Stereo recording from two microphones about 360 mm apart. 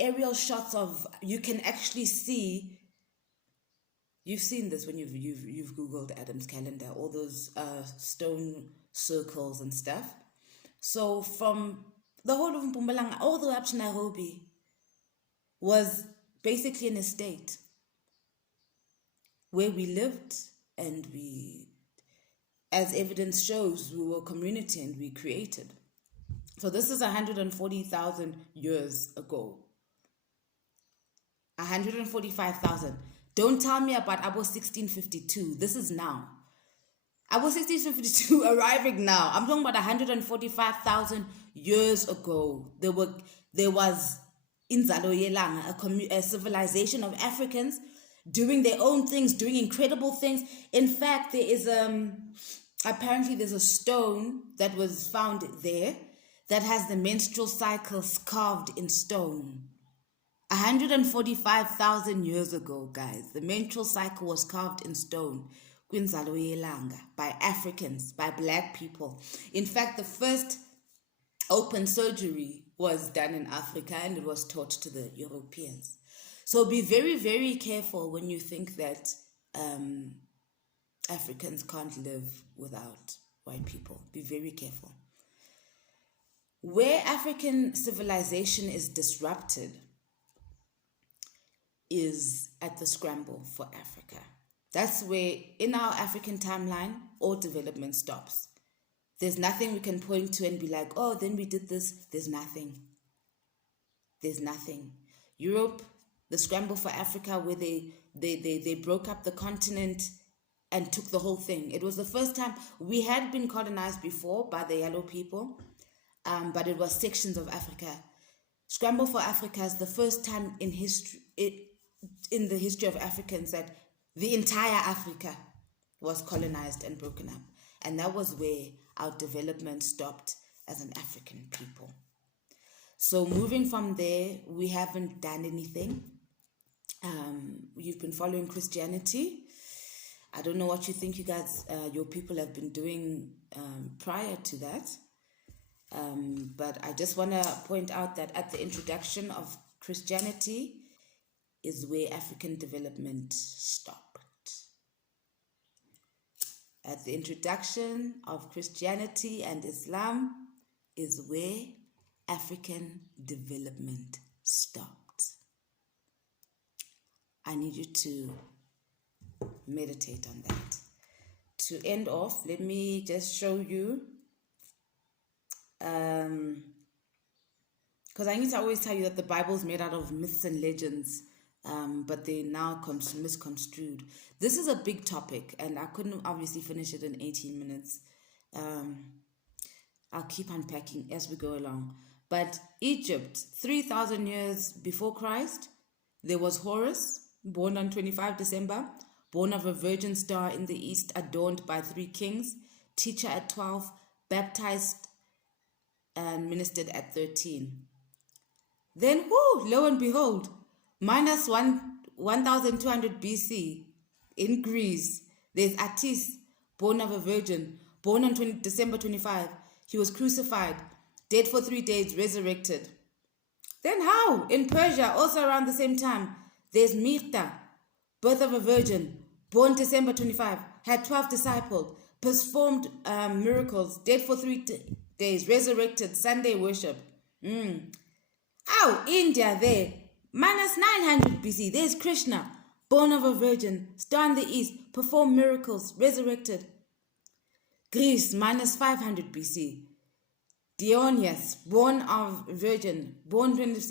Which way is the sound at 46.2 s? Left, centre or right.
Right.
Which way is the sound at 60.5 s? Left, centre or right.
Right.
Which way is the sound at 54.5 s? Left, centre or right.
Right.